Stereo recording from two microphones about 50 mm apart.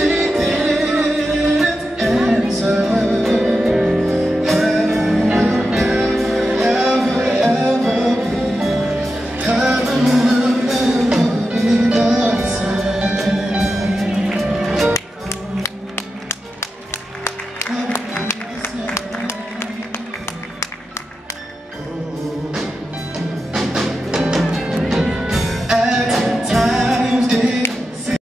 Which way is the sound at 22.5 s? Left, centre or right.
Centre.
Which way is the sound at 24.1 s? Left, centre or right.
Centre.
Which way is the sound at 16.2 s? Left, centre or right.
Left.